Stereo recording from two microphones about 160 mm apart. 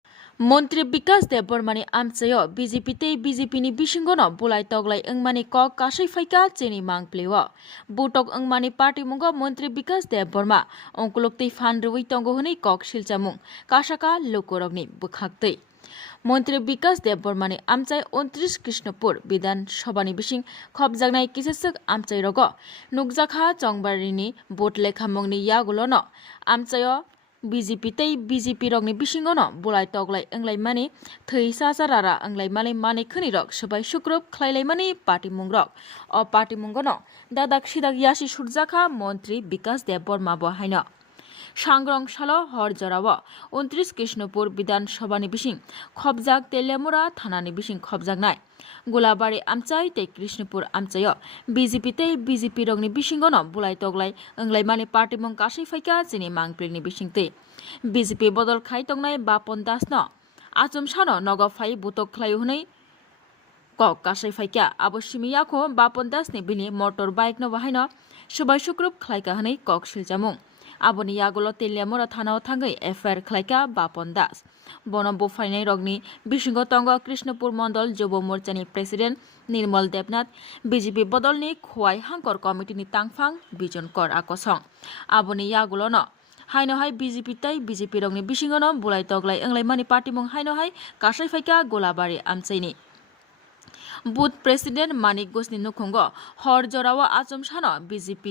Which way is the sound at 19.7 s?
25° left (ahead or behind).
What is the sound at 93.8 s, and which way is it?
Speech, 40° left (ahead or behind).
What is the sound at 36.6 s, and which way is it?
A woman's voice, 10° left (ahead or behind).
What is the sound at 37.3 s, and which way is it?
Speech, 35° left (ahead or behind).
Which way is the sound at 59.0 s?
35° left (ahead or behind).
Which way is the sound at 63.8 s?
35° left (ahead or behind).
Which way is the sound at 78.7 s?
40° left (ahead or behind).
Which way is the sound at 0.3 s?
20° left (ahead or behind).